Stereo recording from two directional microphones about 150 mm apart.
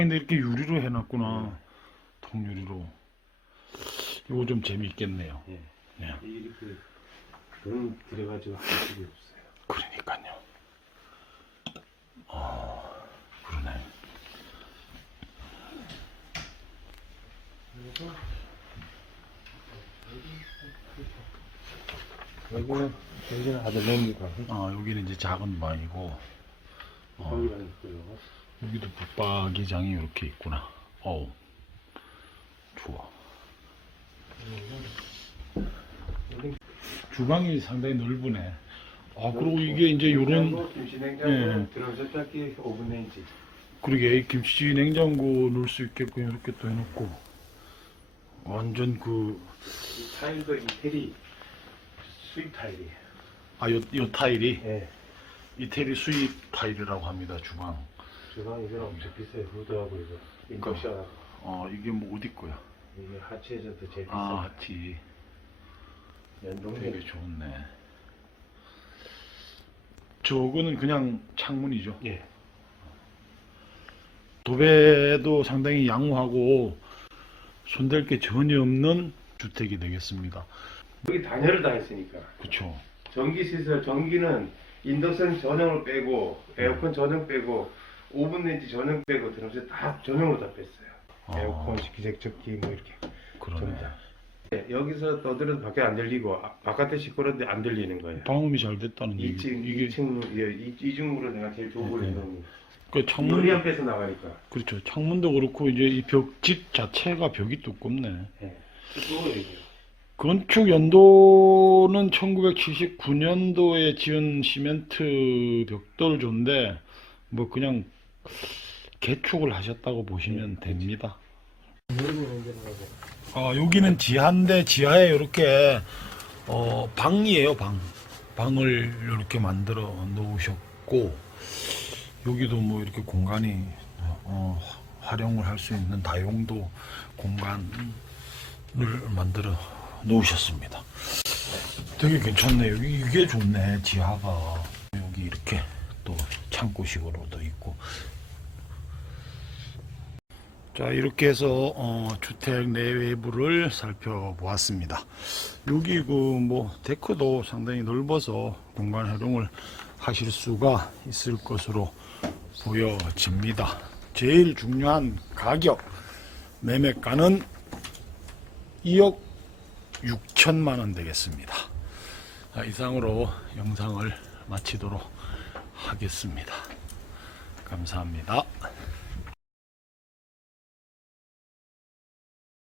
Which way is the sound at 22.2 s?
25° right (ahead or behind).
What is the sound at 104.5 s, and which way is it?
Speech, 35° right (ahead or behind).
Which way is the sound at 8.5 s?
20° right (ahead or behind).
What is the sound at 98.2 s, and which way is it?
Speech, 55° right (ahead or behind).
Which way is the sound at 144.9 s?
15° right (ahead or behind).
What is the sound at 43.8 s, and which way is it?
Speech, 20° right (ahead or behind).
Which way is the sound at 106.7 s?
55° right (ahead or behind).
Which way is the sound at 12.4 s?
15° right (ahead or behind).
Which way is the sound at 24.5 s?
20° right (ahead or behind).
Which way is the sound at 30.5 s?
45° right (ahead or behind).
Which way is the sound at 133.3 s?
10° right (ahead or behind).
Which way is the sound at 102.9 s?
30° right (ahead or behind).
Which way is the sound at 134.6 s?
20° right (ahead or behind).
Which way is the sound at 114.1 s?
50° right (ahead or behind).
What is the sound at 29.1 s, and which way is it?
A man's voice, 55° right (ahead or behind).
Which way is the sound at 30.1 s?
50° right (ahead or behind).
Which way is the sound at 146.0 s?
Centre (ahead or behind).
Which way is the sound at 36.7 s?
15° right (ahead or behind).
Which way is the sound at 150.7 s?
10° right (ahead or behind).